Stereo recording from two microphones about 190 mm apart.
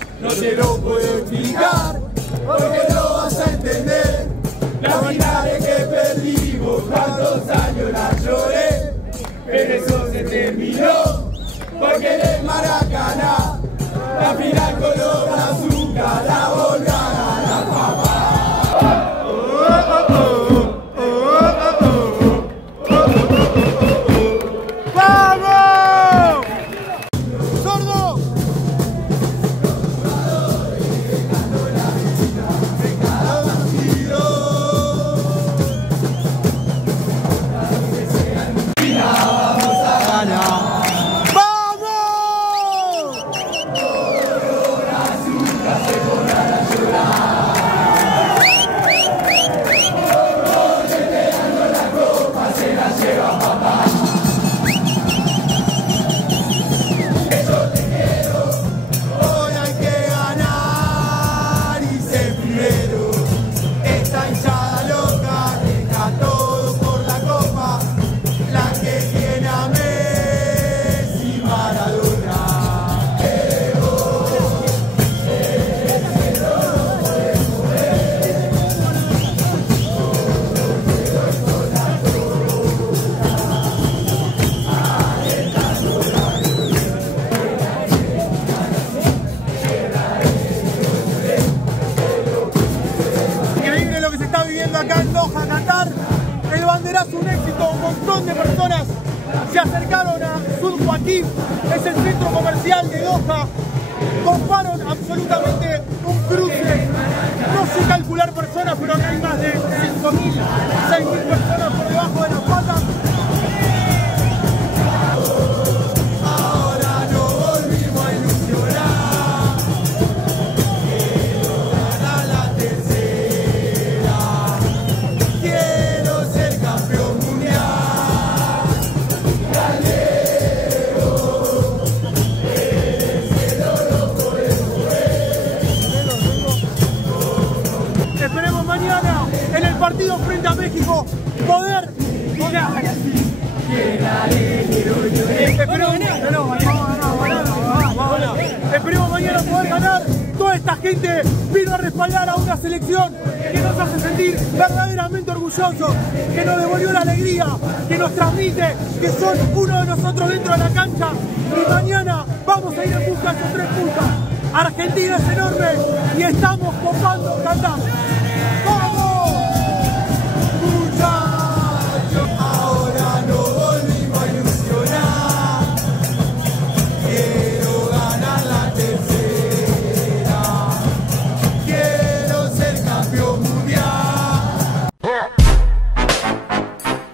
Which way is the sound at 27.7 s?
5° right (ahead or behind).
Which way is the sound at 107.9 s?
5° right (ahead or behind).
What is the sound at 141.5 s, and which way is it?
Speech, 10° right (ahead or behind).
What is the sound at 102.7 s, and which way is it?
Speech, centre (ahead or behind).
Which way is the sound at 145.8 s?
45° right (ahead or behind).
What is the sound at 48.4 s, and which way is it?
Music, 30° right (ahead or behind).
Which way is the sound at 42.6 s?
5° right (ahead or behind).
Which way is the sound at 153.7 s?
10° right (ahead or behind).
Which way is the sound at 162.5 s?
15° right (ahead or behind).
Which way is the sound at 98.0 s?
5° right (ahead or behind).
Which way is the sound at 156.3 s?
10° right (ahead or behind).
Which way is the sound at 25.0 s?
5° left (ahead or behind).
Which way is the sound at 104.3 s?
10° right (ahead or behind).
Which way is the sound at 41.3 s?
5° right (ahead or behind).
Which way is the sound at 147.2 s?
15° right (ahead or behind).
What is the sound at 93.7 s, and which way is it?
Music, 10° right (ahead or behind).